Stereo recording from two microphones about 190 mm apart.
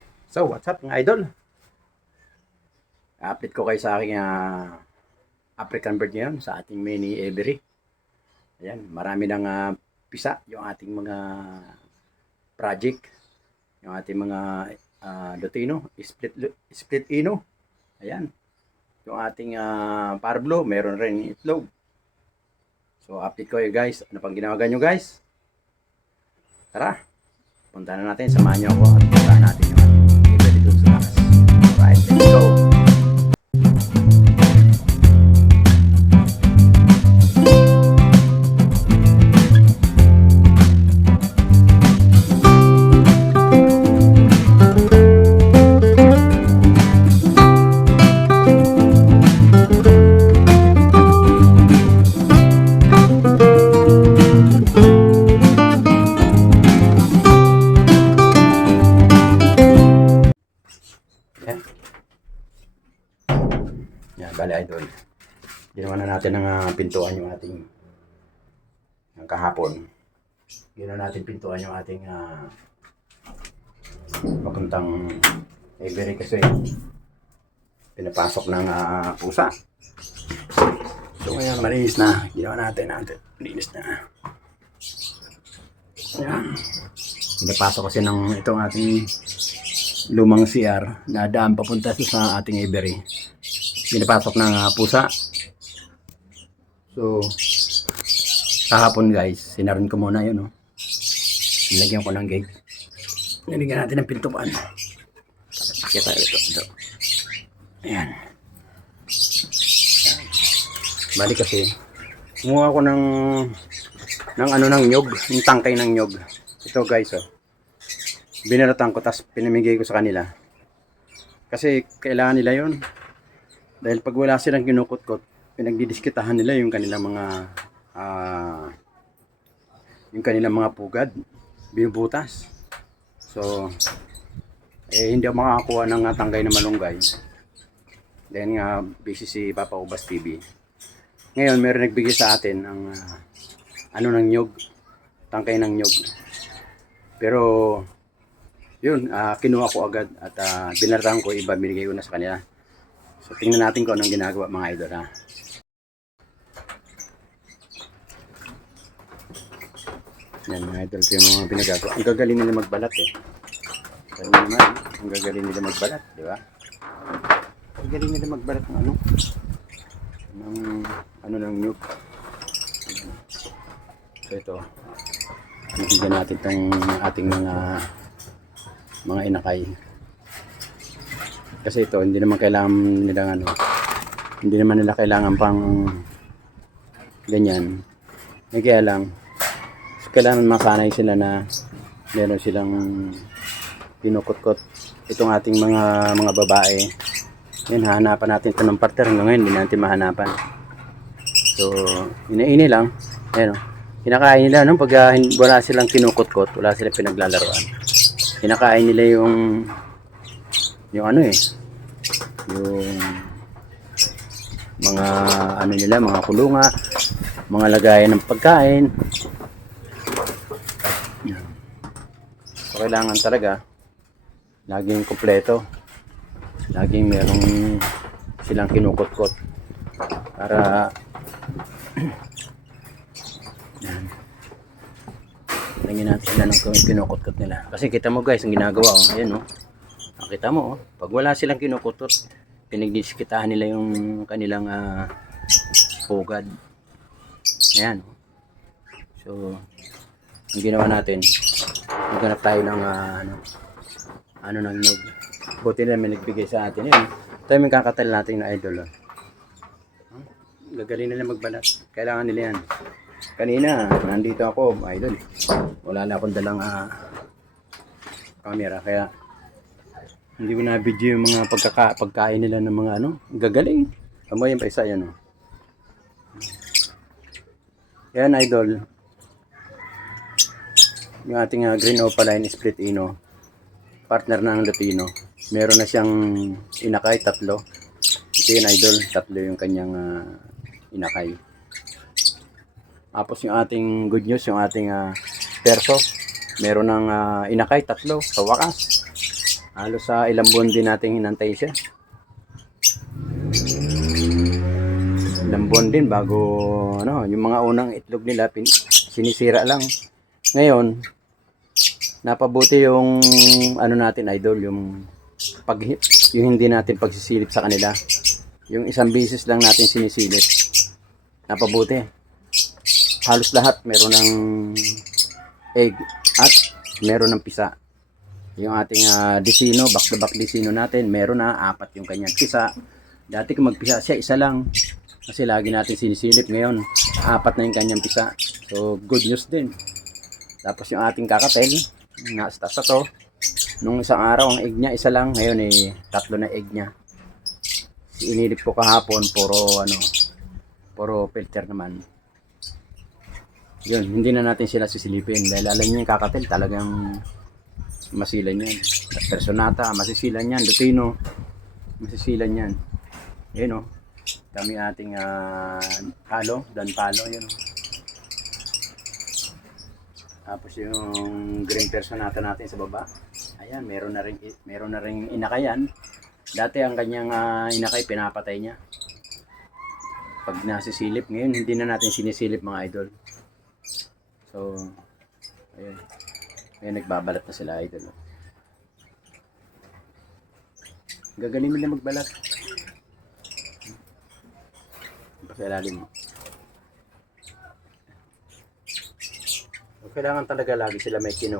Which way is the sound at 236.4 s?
5° right (ahead or behind).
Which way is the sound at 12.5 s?
5° right (ahead or behind).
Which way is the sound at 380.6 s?
Centre (ahead or behind).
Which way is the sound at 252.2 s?
20° right (ahead or behind).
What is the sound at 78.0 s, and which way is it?
Speech, 20° right (ahead or behind).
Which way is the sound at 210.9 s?
10° right (ahead or behind).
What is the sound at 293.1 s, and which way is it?
Speech, 30° right (ahead or behind).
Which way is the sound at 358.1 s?
25° right (ahead or behind).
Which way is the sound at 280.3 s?
10° left (ahead or behind).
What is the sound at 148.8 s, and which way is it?
Speech, 10° left (ahead or behind).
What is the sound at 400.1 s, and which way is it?
Speech, 15° right (ahead or behind).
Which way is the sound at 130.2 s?
5° left (ahead or behind).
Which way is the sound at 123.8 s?
5° left (ahead or behind).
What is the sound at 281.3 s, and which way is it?
A man's voice, 20° right (ahead or behind).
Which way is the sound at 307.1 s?
15° right (ahead or behind).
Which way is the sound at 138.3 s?
5° right (ahead or behind).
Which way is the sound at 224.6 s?
20° right (ahead or behind).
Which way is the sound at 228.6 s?
10° right (ahead or behind).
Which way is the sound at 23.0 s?
Centre (ahead or behind).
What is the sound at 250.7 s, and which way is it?
Cutlery, 25° right (ahead or behind).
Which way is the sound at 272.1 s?
25° right (ahead or behind).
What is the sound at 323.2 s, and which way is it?
Speech, 20° right (ahead or behind).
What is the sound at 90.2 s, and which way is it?
Speech, centre (ahead or behind).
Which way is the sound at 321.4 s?
15° right (ahead or behind).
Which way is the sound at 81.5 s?
15° right (ahead or behind).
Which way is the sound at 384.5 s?
10° left (ahead or behind).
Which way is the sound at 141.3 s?
5° left (ahead or behind).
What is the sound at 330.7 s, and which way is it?
Speech, 20° right (ahead or behind).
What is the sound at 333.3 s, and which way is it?
Speech, 15° right (ahead or behind).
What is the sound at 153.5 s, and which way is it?
Speech, 5° left (ahead or behind).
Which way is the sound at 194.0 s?
15° right (ahead or behind).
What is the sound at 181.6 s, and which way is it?
Speech, 25° right (ahead or behind).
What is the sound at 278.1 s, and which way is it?
A man's voice, 15° right (ahead or behind).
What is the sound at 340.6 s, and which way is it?
Speech, 20° right (ahead or behind).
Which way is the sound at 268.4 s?
15° right (ahead or behind).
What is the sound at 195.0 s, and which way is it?
Speech, 15° right (ahead or behind).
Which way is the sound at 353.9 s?
30° right (ahead or behind).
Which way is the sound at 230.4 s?
15° right (ahead or behind).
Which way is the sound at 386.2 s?
30° right (ahead or behind).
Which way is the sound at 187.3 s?
20° right (ahead or behind).